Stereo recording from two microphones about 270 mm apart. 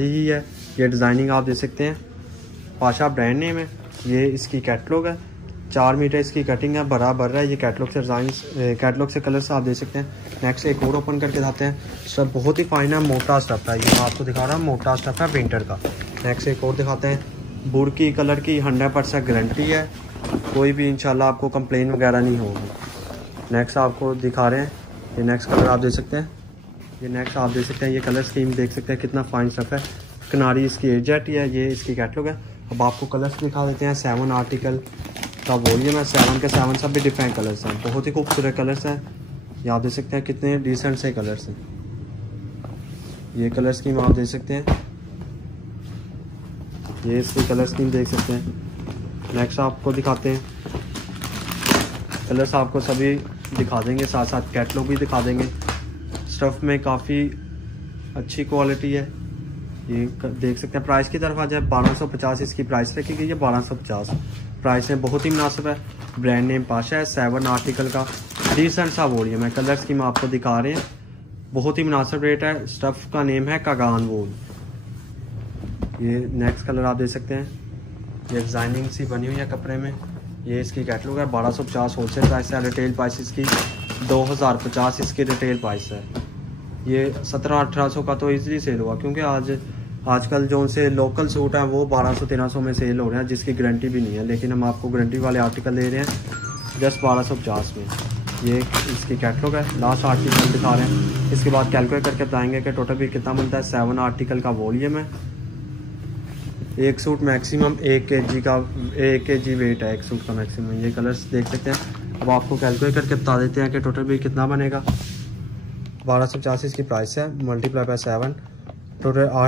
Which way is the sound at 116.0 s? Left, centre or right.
Centre.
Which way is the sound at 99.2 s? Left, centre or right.
Centre.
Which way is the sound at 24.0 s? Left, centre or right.
Centre.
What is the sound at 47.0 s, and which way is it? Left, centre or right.
Speech, centre.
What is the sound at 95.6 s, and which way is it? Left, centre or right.
Speech, centre.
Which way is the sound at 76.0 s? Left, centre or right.
Centre.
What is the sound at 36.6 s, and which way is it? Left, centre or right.
Speech, centre.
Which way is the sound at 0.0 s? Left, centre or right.
Centre.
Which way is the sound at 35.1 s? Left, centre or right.
Right.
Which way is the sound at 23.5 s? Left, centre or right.
Centre.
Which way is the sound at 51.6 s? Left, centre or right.
Centre.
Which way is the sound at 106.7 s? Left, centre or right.
Centre.